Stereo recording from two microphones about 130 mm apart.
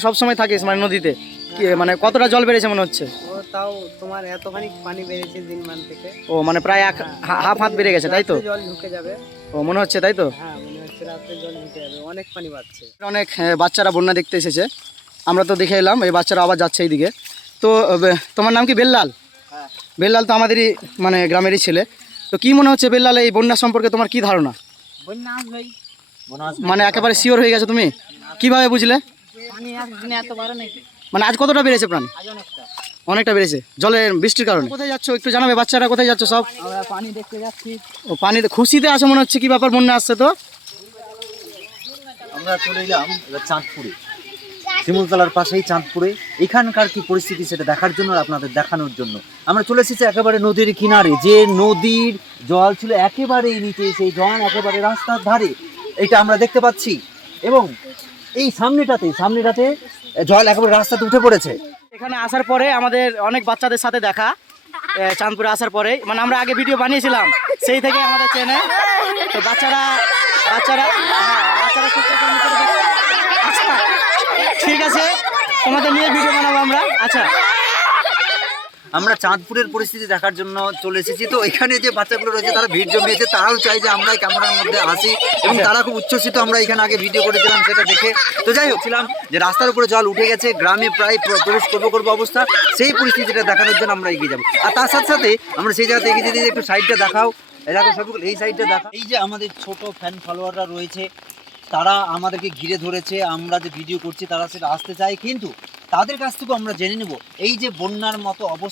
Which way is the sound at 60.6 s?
60° left (ahead or behind).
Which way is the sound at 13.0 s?
10° right (ahead or behind).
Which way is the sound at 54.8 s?
10° left (ahead or behind).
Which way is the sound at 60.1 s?
50° left (ahead or behind).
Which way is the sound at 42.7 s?
20° right (ahead or behind).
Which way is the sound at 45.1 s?
20° right (ahead or behind).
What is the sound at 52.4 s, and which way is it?
Speech, centre (ahead or behind).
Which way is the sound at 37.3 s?
55° left (ahead or behind).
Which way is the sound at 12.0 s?
25° right (ahead or behind).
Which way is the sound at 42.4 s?
30° right (ahead or behind).